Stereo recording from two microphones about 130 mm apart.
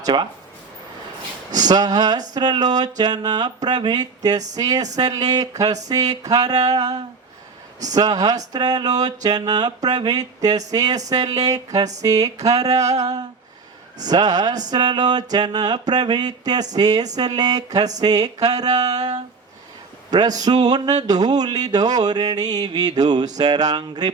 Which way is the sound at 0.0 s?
35° right (ahead or behind).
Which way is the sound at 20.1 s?
30° right (ahead or behind).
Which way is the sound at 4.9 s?
30° right (ahead or behind).